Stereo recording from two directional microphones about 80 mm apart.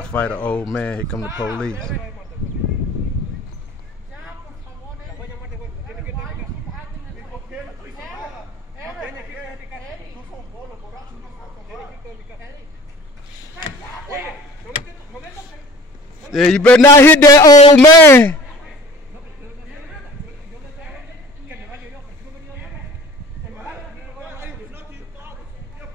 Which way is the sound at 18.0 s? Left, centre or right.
Left.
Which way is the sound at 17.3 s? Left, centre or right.
Left.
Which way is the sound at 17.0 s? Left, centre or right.
Left.